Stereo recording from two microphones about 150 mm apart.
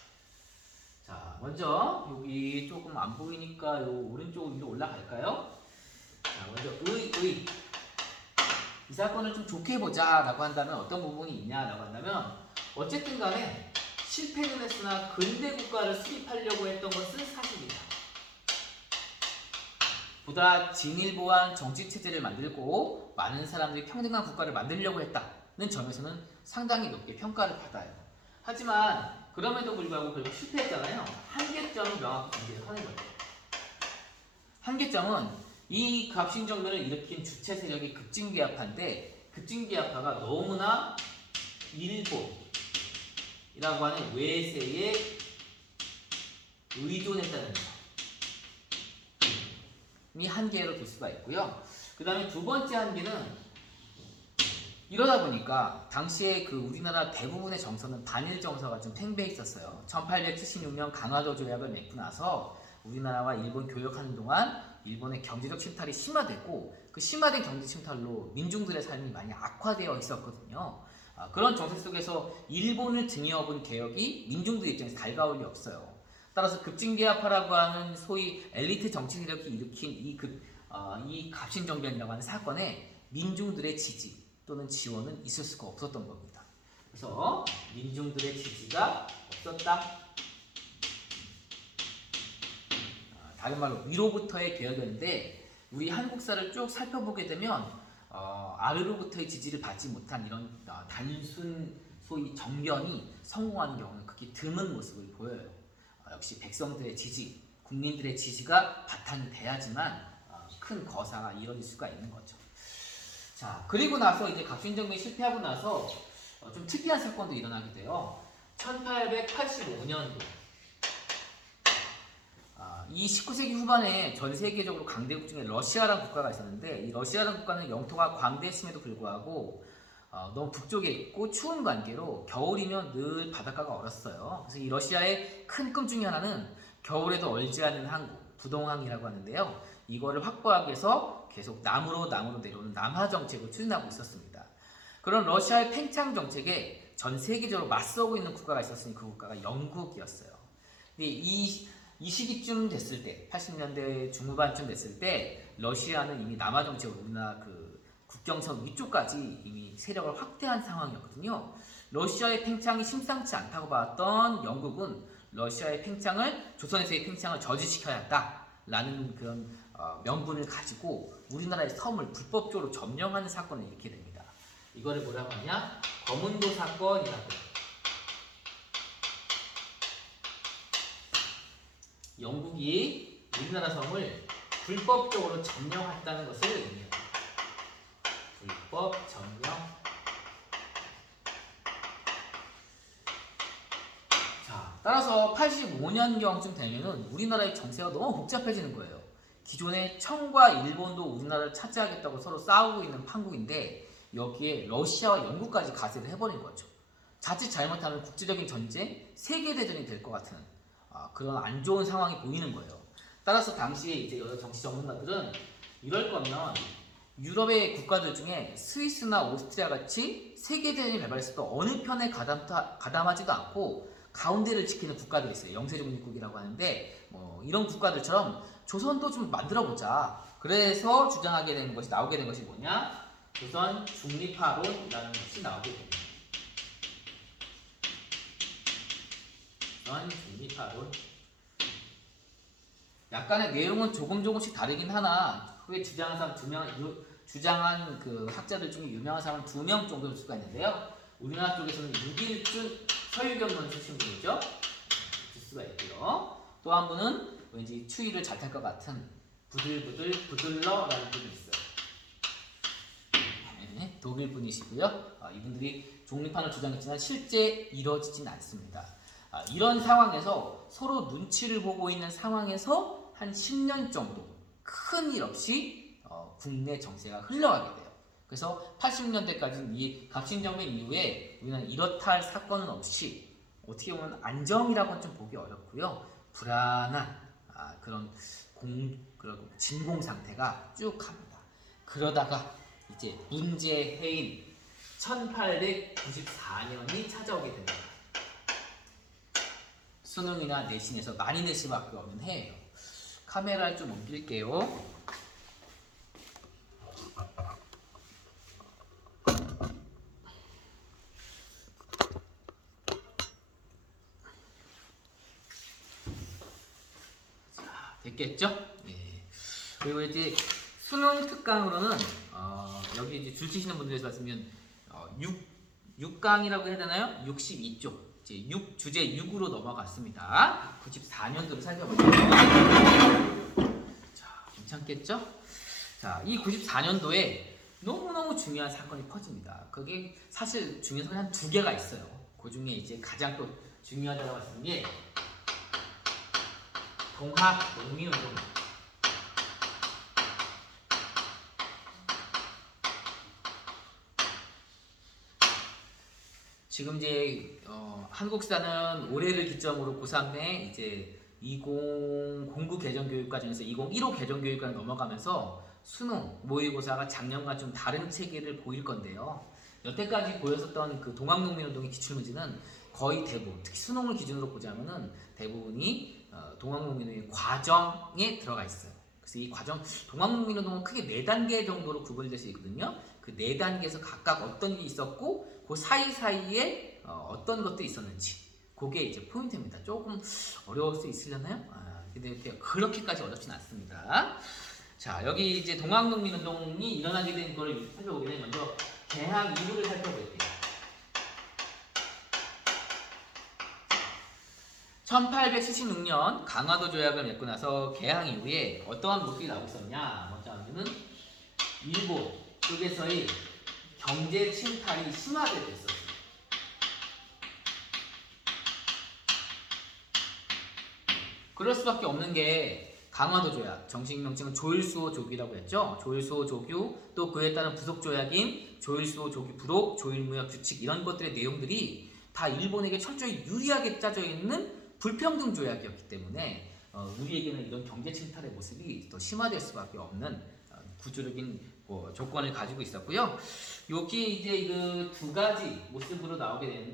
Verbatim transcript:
자, 먼저 여기 조금 안 보이니까 요 오른쪽 위로 올라갈까요? 자, 먼저 의, 의. 이 사건을 좀 좋게 보자 라고 한다면 어떤 부분이 있냐라고 한다면 어쨌든 간에 실패는 했으나 근대 국가를 수립하려고 했던 것은 사실이다. 보다 진일보한 정치체제를 만들고 많은 사람들이 평등한 국가를 만들려고 했다는 점에서는 상당히 높게 평가를 받아요. 하지만 그럼에도 불구하고 결국 실패했잖아요. 한계점을 명확히 전제를 하는 거죠. 한계점은 이 갑신정변을 일으킨 주체 세력이 급진기합파인데 급진기합파가 너무나 일본이라고 하는 외세에 의존했다는 점. 이 한계로 볼 수가 있고요. 그 다음에 두 번째 한계는 이러다 보니까 당시에 그 우리나라 대부분의 정서는 반일 정서가 좀 팽배해 있었어요. 천팔백칠십육 년 강화도 조약을 맺고 나서 우리나라와 일본 교역하는 동안 일본의 경제적 침탈이 심화되고 그 심화된 경제 침탈로 민중들의 삶이 많이 악화되어 있었거든요. 아, 그런 정세 속에서 일본을 등에 업은 개혁이 민중들 입장에서 달가울 리 없어요. 따라서 급진개합파라고 하는 소위 엘리트 정치 세력이 일으킨 이, 급, 어, 이 갑신정변이라고 하는 사건에 민중들의 지지 또는 지원은 있을 수가 없었던 겁니다. 그래서 민중들의 지지가 없었다. 다른 말로 위로부터의 개혁이었는데 우리 한국사를 쭉 살펴보게 되면 어, 아래로부터의 지지를 받지 못한 이런 어, 단순 소위 정변이 성공하는 경우는 극히 드문 모습을 보여요. 어, 역시 백성들의 지지, 국민들의 지지가 바탕이 돼야지만 어, 큰 거사가 이뤄질 수가 있는 거죠. 자, 그리고 나서 이제 갑신정변이 실패하고 나서 어, 좀 특이한 사건도 일어나게 돼요. 천팔백팔십오 년도 이 십구 세기 후반에 전 세계적으로 강대국 중에 러시아라는 국가가 있었는데 이 러시아라는 국가는 영토가 광대했음에도 불구하고 어, 너무 북쪽에 있고 추운 관계로 겨울이면 늘 바닷가가 얼었어요. 그래서 이 러시아의 큰 꿈 중에 하나는 겨울에도 얼지 않는 항구, 부동항이라고 하는데요. 이거를 확보하기 위해서 계속 남으로 남으로 내려오는 남하 정책을 추진하고 있었습니다. 그런 러시아의 팽창 정책에 전 세계적으로 맞서고 있는 국가가 있었으니 그 국가가 영국이었어요. 근데 이 이 시기쯤 됐을 때, 팔십 년대 중후반쯤 됐을 때 러시아는 이미 남하 정책으로 우리나라 그 국경선 위쪽까지 이미 세력을 확대한 상황이었거든요. 러시아의 팽창이 심상치 않다고 봤던 영국은 러시아의 팽창을, 조선에서의 팽창을 저지시켜야 한다라는 그런 어, 명분을 가지고 우리나라의 섬을 불법적으로 점령하는 사건을 일으키게 됩니다. 이거를 뭐라고 하냐? 거문도 사건이라고. 영국이 우리나라 섬을 불법적으로 점령했다는 것을 의미합니다. 불법 점령. 자, 따라서 팔십오 년경쯤 되면은 우리나라의 정세가 너무 복잡해지는 거예요. 기존에 청과 일본도 우리나라를 차지하겠다고 서로 싸우고 있는 판국인데 여기에 러시아와 영국까지 가세를 해버린 거죠. 자칫 잘못하면 국제적인 전쟁, 세계대전이 될 것 같은 그런 안 좋은 상황이 보이는 거예요. 따라서 당시에 이제 여러 정치 전문가들은 이럴 거면 유럽의 국가들 중에 스위스나 오스트리아 같이 세계대전이 발발했을 때 어느 편에 가담, 가담하지도 않고 가운데를 지키는 국가들이 있어요. 영세중립국이라고 하는데 뭐 이런 국가들처럼 조선도 좀 만들어보자. 그래서 주장하게 되는 것이 나오게 된 것이 뭐냐? 조선 중립화론이라는 것이 나오게 됩니다. 조선 중립화론. 약간의 내용은 조금 조금씩 다르긴 하나 크게 주장한 사람 두 명, 주장한 그 학자들 중에 유명한 사람은 두 명 정도일 수가 있는데요. 우리나라 쪽에서는 육일준 서유경론 쓰신 분이죠. 쓸 수가 있고요. 또 한 분은 왠지 추위를 잘 탈 것 같은 부들부들 부들러라는 분이 있어요. 네, 독일 분이시고요. 아, 이분들이 독립한을 주장했지만 실제 이루어지진 않습니다. 아, 이런 상황에서 서로 눈치를 보고 있는 상황에서 한 십 년 정도 큰일 없이 어, 국내 정세가 흘러가게 돼요. 그래서 팔십 년대까지는 이 갑신정변 이후에 우리는 이렇다 할 사건은 없이 어떻게 보면 안정이라고는 좀 보기 어렵고요. 불안한 아, 그런 공, 그런 진공 상태가 쭉 갑니다. 그러다가 이제 문제해인 천팔백구십사 년이 찾아오게 됩니다. 수능이나 내신에서 많이 낼 수밖에 없는 해예요. 카메라를 좀 옮길게요. 자, 됐겠죠? 예. 그리고 이제 수능 특강으로는 어, 여기 이제 줄 치시는 분들에서 봤으면 어, 육, 육 강이라고 해야 되나요? 육십이 쪽. 이제 육, 주제 육으로 넘어갔습니다. 구십사 년도를 살펴보죠. 자, 괜찮겠죠? 자, 이 구십사 년도에 너무너무 중요한 사건이 퍼집니다. 그게 사실 중요한 사건이 한 두 개가 있어요. 그 중에 이제 가장 또 중요하다고 했던 게 동학 농민운동. 지금 이제 어, 한국사는 올해를 기점으로 고삼에 이제 이천구 개정교육과정에서 이천십오 개정교육과정 넘어가면서 수능, 모의고사가 작년과 좀 다른 체계를 보일 건데요. 여태까지 보였었던 그 동학농민운동의 기출문제는 거의 대부분, 특히 수능을 기준으로 보자면은 대부분이 어, 동학농민운동의 과정에 들어가 있어요. 그래서 이 과정, 동학농민운동은 크게 네 단계 정도로 구분될 수 있거든요. 그 네 단계에서 각각 어떤 게 있었고 그 사이사이에 어, 어떤 것도 있었는지 그게 이제 포인트입니다. 조금 어려울 수 있으려나요? 아, 근데 그렇게까지 어렵진 않습니다. 자, 여기 이제 동학농민운동이 일어나게 된 걸 살펴보게 되면 먼저 개항 이후를 살펴볼게요. 천팔백칠십육 년 강화도 조약을 맺고 나서 개항 이후에 어떠한 모습이 나오고 있었냐? 먼저 하면은 일본 쪽에서의 경제 침탈이 심화되고 있었어요. 그럴 수밖에 없는 게 강화도 조약, 정식 명칭은 조일수호 조규라고 했죠. 조일수호 조규, 또 그에 따른 부속 조약인 조일수호 조규 부록, 조일무역 규칙 이런 것들의 내용들이 다 일본에게 철저히 유리하게 짜져 있는 불평등 조약이었기 때문에 어, 우리에게는 이런 경제 침탈의 모습이 더 심화될 수밖에 없는 어, 구조적인 뭐 조건을 가지고 있었고요. 여기 이제 그 두 가지 모습으로 나오게 되는데.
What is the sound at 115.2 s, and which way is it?
Speech, 10° left (ahead or behind).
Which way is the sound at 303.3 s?
15° left (ahead or behind).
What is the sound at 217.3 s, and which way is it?
Speech, 20° left (ahead or behind).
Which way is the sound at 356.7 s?
10° left (ahead or behind).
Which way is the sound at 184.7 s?
5° left (ahead or behind).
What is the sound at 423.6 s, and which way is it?
A man's voice, 15° left (ahead or behind).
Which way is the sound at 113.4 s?
10° left (ahead or behind).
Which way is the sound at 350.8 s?
5° left (ahead or behind).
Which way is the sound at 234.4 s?
10° left (ahead or behind).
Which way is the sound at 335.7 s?
10° right (ahead or behind).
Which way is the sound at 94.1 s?
20° left (ahead or behind).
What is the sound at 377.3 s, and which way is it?
A man's voice, 15° left (ahead or behind).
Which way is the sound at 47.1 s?
5° left (ahead or behind).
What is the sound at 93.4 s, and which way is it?
A man's voice, 20° left (ahead or behind).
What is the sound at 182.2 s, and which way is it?
Speech, 10° left (ahead or behind).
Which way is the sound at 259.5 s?
10° left (ahead or behind).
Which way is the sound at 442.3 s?
Centre (ahead or behind).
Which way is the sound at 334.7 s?
5° left (ahead or behind).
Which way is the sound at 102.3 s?
15° left (ahead or behind).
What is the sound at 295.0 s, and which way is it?
A man's voice, 15° left (ahead or behind).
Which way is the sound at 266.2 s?
30° left (ahead or behind).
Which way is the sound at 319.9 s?
10° right (ahead or behind).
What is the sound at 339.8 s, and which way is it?
A woman's voice, 15° left (ahead or behind).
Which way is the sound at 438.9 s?
20° left (ahead or behind).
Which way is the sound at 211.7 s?
20° left (ahead or behind).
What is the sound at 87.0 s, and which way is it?
Speech, 5° left (ahead or behind).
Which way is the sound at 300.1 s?
25° left (ahead or behind).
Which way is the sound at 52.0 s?
10° left (ahead or behind).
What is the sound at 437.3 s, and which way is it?
A man's voice, 10° left (ahead or behind).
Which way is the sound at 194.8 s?
15° left (ahead or behind).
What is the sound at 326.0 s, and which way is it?
Speech, 5° right (ahead or behind).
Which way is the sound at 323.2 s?
10° right (ahead or behind).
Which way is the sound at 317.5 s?
10° right (ahead or behind).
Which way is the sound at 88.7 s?
5° left (ahead or behind).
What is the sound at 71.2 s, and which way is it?
A man's voice, 15° left (ahead or behind).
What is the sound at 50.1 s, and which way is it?
A woman's voice, 20° left (ahead or behind).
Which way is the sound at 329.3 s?
5° left (ahead or behind).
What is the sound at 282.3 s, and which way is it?
A man's voice, 15° left (ahead or behind).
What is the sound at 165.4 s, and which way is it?
A man's voice, 15° left (ahead or behind).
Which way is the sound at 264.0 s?
30° left (ahead or behind).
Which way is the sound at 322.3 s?
10° right (ahead or behind).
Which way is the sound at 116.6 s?
20° left (ahead or behind).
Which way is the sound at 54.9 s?
10° left (ahead or behind).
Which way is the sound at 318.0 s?
5° left (ahead or behind).